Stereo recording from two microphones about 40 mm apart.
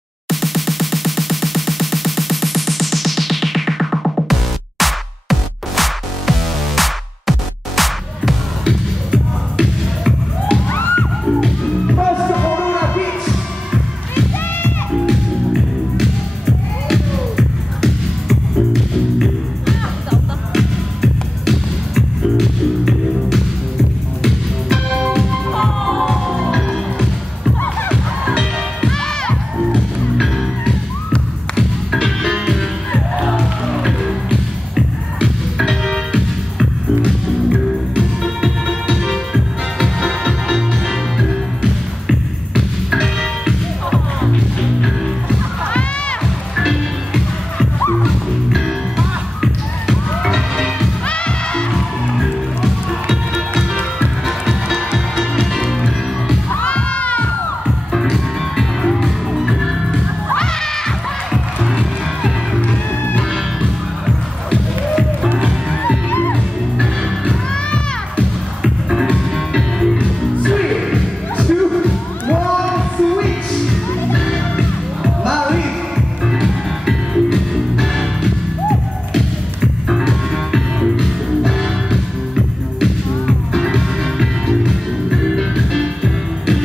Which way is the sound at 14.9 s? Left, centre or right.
Centre.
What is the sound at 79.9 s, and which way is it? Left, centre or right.
Music, centre.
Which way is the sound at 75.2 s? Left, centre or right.
Centre.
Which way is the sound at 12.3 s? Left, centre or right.
Left.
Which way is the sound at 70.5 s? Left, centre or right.
Centre.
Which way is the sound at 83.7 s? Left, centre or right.
Centre.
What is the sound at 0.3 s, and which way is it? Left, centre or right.
Music, centre.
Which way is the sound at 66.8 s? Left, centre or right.
Left.